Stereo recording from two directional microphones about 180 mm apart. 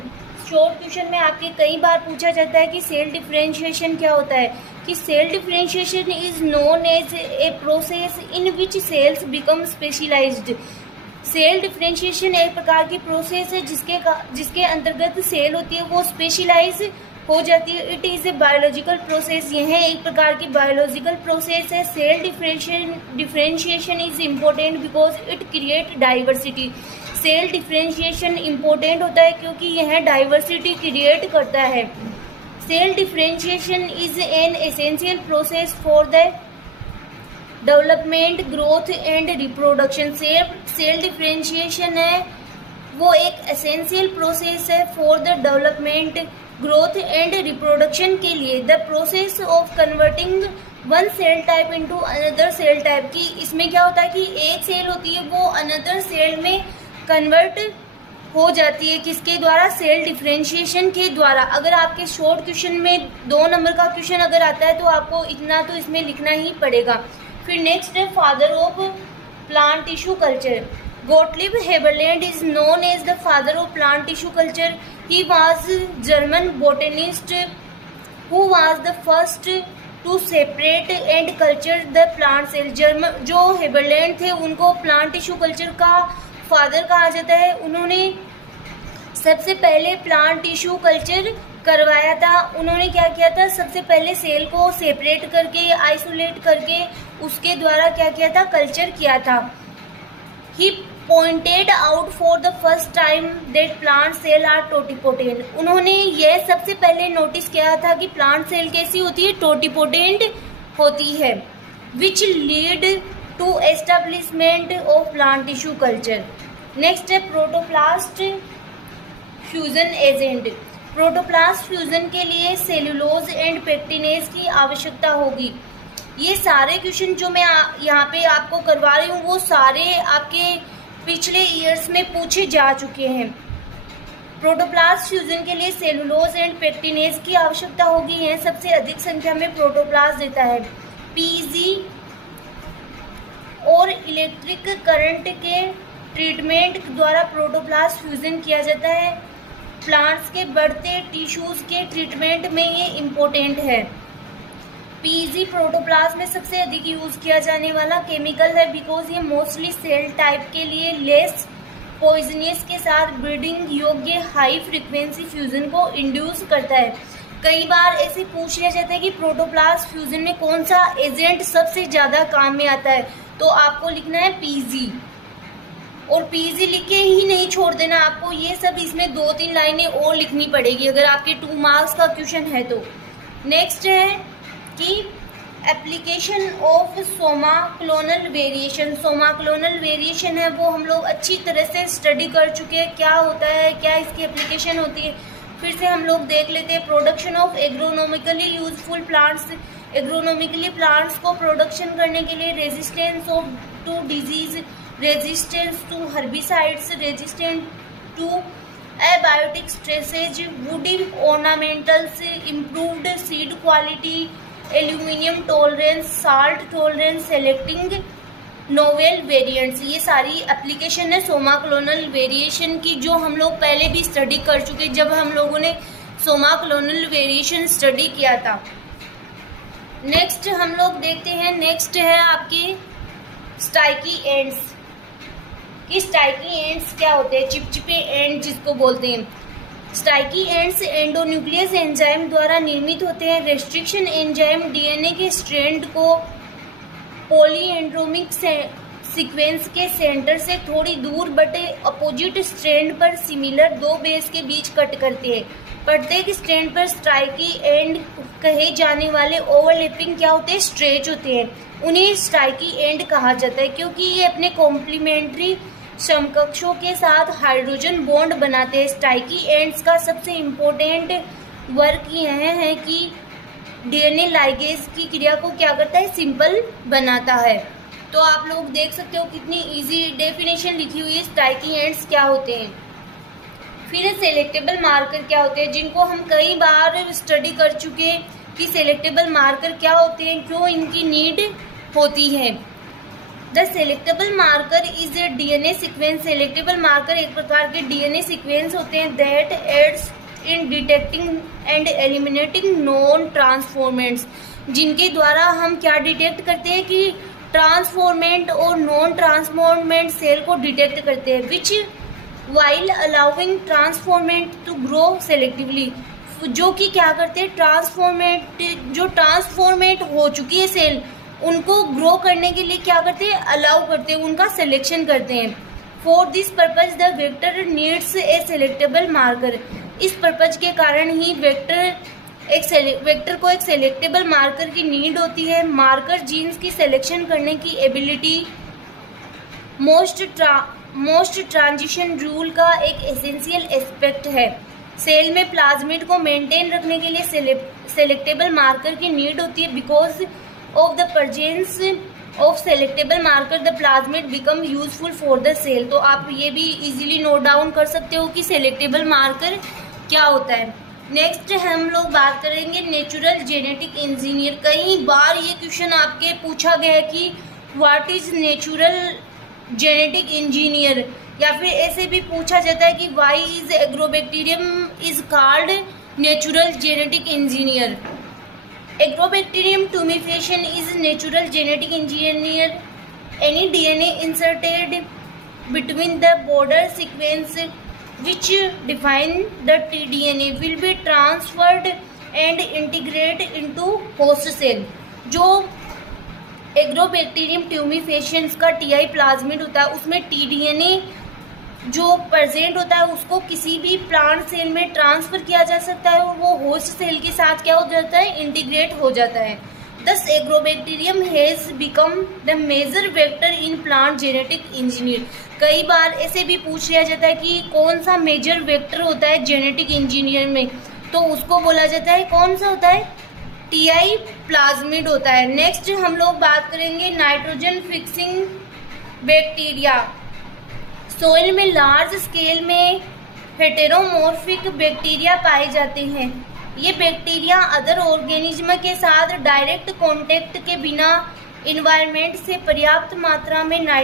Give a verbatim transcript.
Short question में आपके कई बार पूछा जाता है कि सेल डिफरेंशिएशन क्या होता है, कि cell differentiation is known as a process in which sales become specialised. Cell differentiation एक प्रकार की प्रोसेस है जिसके जिसके अंतर्गत सेल होती है वो स्पेशलाइज हो जाती है। It is a biological process, यह एक प्रकार की बायोलॉजिकल प्रोसेस है। Cell differentiation differentiation is important because it create diversity. Cell differentiation important होता है क्योंकि यह डाइवर्सिटी क्रिएट करता है। Cell differentiation is an essential process for the development, growth and reproduction. Cell cell differentiation है वो एक एसेंशियल प्रोसेस है for the development, growth and reproduction के लिए। The process of converting one cell type into another cell type, की इसमें क्या होता है कि एक सेल होती है वो अनदर सेल में कन्वर्ट हो जाती है, किसके द्वारा? सेल डिफरेंशिएशन के द्वारा। अगर आपके शॉर्ट क्वेश्चन में दो नंबर का क्वेश्चन अगर आता है तो आपको इतना तो इसमें लिखना ही पड़ेगा। फिर नेक्स्ट है father of plant tissue culture. Gottlieb Haberland is known as the father of plant tissue culture. He was a German botanist who was the first to separate and culture the plant cell. German जो Haberlandt थे उनको plant tissue culture का father कहा जाता है। उन्होंने सबसे पहले प्लांट टिश्यू कल्चर करवाया था। उन्होंने क्या किया था, सबसे पहले सेल को सेपरेट करके आइसोलेट करके उसके द्वारा क्या किया था, कल्चर किया था। He pointed out for the first time that plant cell are totipotent. उन्होंने यह सबसे पहले नोटिस किया था कि प्लांट सेल कैसी होती है, टोटिपोटेंट होती है, which lead to establishment of plant tissue culture. Next है protoplast fusion agent. Protoplast fusion के लिए सेलुलोज एंड पेक्टिनेज की आवश्यकता होगी। ये सारे क्वेश्चन जो मैं यहाँ पे आपको करवा रही हूँ वो सारे आपके पिछले ईयर्स में पूछे जा चुके हैं। प्रोटोप्लास्ट फ्यूजन के लिए सेलुलोज एंड पेक्टिनेज की आवश्यकता होगी। यह सबसे अधिक संख्या में प्रोटोप्लास्ट देता है। पीजी और इलेक्ट्रिक करंट के ट्रीटमेंट द्वारा प्रोटोप्लास्ट फ्यूजन किया जाता है। प्लांट्स के बढ़ते टिश्यूज के ट्रीटमेंट में ये इम्पोर्टेंट है। पीजी प्रोटोप्लास्ट में सबसे अधिक यूज किया जाने वाला केमिकल है बिकॉज ये मोस्टली सेल टाइप के लिए लेस पॉइजनियस के साथ ब्रीडिंग योग्य हाई फ्रीक्वेंसी फ्यूजन को इंड्यूस करता है। कई बार ऐसे पूछ लिया जाता है कि प्रोटोप्लास्ट फ्यूजन में कौन सा एजेंट सबसे ज़्यादा काम में आता है, तो आपको लिखना है पीजी। और पीजी लिख के ही नहीं छोड़ देना, आपको ये सब इसमें दो तीन लाइनें और लिखनी पड़ेगी अगर आपके टू मार्क्स का क्वेश्चन है तो। नेक्स्ट है कि application of Soma clonal variation. Soma clonal variation है वो हम लोग अच्छी तरह से स्टडी कर चुके हैं, क्या होता है, क्या इसकी एप्लीकेशन होती है। फिर से हम लोग देख लेते हैं। Production of एग्रोनॉमिकली useful plants. एग्रोनॉमिकली plants को प्रोडक्शन करने के लिए resistance of to disease, resistance to herbicides, resistant to abiotic stresses, woody ornamentals, improved seed quality, aluminium tolerance, salt tolerance, selecting novel variants, ये सारी एप्लीकेशन है सोमा क्लोनल वेरिएशन की, जो हम लोग पहले भी स्टडी कर चुके जब हम लोगों ने सोमा क्लोनल वेरिएशन स्टडी किया था। नेक्स्ट हम लोग देखते हैं, नेक्स्ट है आपकी स्टाइकी एंड्स। कि स्टाइकी एंड्स क्या होते हैं? चिपचिपे एंड जिसको बोलते हैं। स्टाइकी एंड्स एंडोन्यूक्लियस एंजाइम द्वारा निर्मित होते हैं। रेस्ट्रिक्शन एंजाइम डीएनए के स्ट्रैंड को पॉलीएंड्रोमिक सीक्वेंस के सेंटर से थोड़ी दूर बटे अपोजिट स्ट्रैंड पर सिमिलर दो बेस के बीच कट करते हैं। प्रत्येक स्ट्रैंड पर स्टाइकी एंड कहे जाने वाले ओवरलैपिंग क्या होते हैं? स्ट्रेच होते हैं। उन्हें स्टाइकी एंड कहा जाता है क्योंकि ये अपने कॉम्प्लीमेंट्री समकक्षों के साथ हाइड्रोजन बॉन्ड बनाते हैं। स्टाइकी एंड्स का सबसे इम्पोर्टेंट वर्क यह है कि डीएनए लाइगेज की क्रिया को क्या करता है? सिंपल बनाता है। तो आप लोग देख सकते हो कितनी इजी डेफिनेशन लिखी हुई है स्टाइकी एंड्स क्या होते हैं। फिर सेलेक्टेबल मार्कर क्या होते हैं, जिनको हम कई बार स्टडी कर चुके कि सेलेक्टेबल मार्कर क्या होते हैं, क्यों इनकी नीड होती है। The selectable marker is a DNA sequence. Selectable marker एक प्रकार के डीएनए सीक्वेंस होते हैं that adds in detecting and eliminating non transformants, जिनके द्वारा हम क्या डिटेक्ट करते हैं कि ट्रांसफॉर्मेंट और नॉन ट्रांसफॉर्मेंट सेल को डिटेक्ट करते हैं। विच while allowing transformant to grow selectively, जो कि क्या करते हैं? ट्रांसफॉर्मेट जो ट्रांसफॉर्मेट हो चुकी है सेल उनको ग्रो करने के लिए क्या करते हैं? अलाउ करते हैं, उनका सिलेक्शन करते हैं। For this purpose the vector needs a selectable marker. इस पर्पज के कारण ही वेक्टर एक वेक्टर को एक सेलेक्टेबल मार्कर की नीड होती है। मार्कर जीन्स की सिलेक्शन करने की ability most ट्रा most transition rule का एक एसेंशियल एस्पेक्ट है। सेल में प्लाज्मिड को मेंटेन रखने के लिए सेलेक्टेबल मार्कर की नीड होती है। Because of the presence of selectable marker the plasmid become useful for the cell. तो आप ये भी इजीली नोट डाउन कर सकते हो कि सेलेक्टेबल मार्कर क्या होता है। नेक्स्ट हम लोग बात करेंगे नेचुरल जेनेटिक इंजीनियर। कई बार ये क्वेश्चन आपके पूछा गया है कि what is natural genetic engineer, या फिर ऐसे भी पूछा जाता है कि Y is agrobacterium is called natural genetic engineer. Agrobacterium ट्यूमिफिकेशन is natural genetic engineer. Any DNA inserted between the border sequence which define the tDNA will be transferred and integrate into host cell। जो agrobacterium ट्यूमिफिकेशन का TI plasmid होता है उसमें T-DNA जो present होता है उसको किसी भी प्लांट सेल में ट्रांसफर किया जा सकता है और वो होस्ट सेल के साथ क्या हो जाता है? इंटीग्रेट हो जाता है। Thus agrobacterium has become the major vector in plant genetic engineer. कई बार ऐसे भी पूछ लिया जाता है कि कौन सा मेजर वेक्टर होता है जेनेटिक इंजीनियर में, तो उसको बोला जाता है कौन सा होता है? टीआई प्लाज्मिड होता है। नेक्स्ट हम लोग बात करेंगे नाइट्रोजन फिक्सिंग बैक्टीरिया। सोइल में लार्ज स्केल में हेटेरोमॉर्फिक बैक्टीरिया पाए जाते हैं। ये बैक्टीरिया अदर ऑर्गेनिज्म के साथ डायरेक्ट कांटेक्ट के बिना एनवायरनमेंट से पर्याप्त मात्रा में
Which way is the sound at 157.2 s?
60° right (ahead or behind).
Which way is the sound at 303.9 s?
65° right (ahead or behind).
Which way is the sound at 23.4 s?
45° right (ahead or behind).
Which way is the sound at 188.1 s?
60° right (ahead or behind).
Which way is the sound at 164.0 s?
60° right (ahead or behind).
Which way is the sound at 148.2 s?
55° right (ahead or behind).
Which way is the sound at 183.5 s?
65° right (ahead or behind).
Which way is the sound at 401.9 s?
65° right (ahead or behind).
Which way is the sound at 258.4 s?
55° right (ahead or behind).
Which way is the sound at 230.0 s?
55° right (ahead or behind).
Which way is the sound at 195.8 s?
55° right (ahead or behind).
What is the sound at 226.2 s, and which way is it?
A woman's voice, 70° right (ahead or behind).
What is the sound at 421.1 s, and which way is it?
A woman's voice, 60° right (ahead or behind).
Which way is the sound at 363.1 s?
60° right (ahead or behind).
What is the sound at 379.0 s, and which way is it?
A woman's voice, 60° right (ahead or behind).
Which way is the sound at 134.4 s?
60° right (ahead or behind).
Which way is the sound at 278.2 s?
65° right (ahead or behind).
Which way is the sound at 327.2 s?
60° right (ahead or behind).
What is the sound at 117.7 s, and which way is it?
A woman's voice, 45° right (ahead or behind).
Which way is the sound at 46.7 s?
60° right (ahead or behind).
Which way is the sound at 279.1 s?
50° right (ahead or behind).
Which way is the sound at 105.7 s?
60° right (ahead or behind).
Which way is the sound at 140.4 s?
60° right (ahead or behind).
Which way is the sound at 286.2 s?
60° right (ahead or behind).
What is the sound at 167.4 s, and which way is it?
Female singing, 70° right (ahead or behind).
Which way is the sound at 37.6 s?
55° right (ahead or behind).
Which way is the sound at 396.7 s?
60° right (ahead or behind).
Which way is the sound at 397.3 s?
65° right (ahead or behind).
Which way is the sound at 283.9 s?
45° right (ahead or behind).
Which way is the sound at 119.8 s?
55° right (ahead or behind).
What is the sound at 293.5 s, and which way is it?
A woman's voice, 60° right (ahead or behind).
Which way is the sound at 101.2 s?
60° right (ahead or behind).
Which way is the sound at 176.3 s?
55° right (ahead or behind).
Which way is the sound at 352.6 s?
60° right (ahead or behind).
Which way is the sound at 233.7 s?
50° right (ahead or behind).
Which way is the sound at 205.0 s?
60° right (ahead or behind).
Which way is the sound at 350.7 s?
50° right (ahead or behind).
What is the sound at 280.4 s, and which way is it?
A woman's voice, 50° right (ahead or behind).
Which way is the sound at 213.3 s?
60° right (ahead or behind).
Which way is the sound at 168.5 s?
55° right (ahead or behind).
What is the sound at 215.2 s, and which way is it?
A woman's voice, 60° right (ahead or behind).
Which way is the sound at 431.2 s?
60° right (ahead or behind).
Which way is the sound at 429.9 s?
60° right (ahead or behind).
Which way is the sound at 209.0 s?
60° right (ahead or behind).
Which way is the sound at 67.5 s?
45° right (ahead or behind).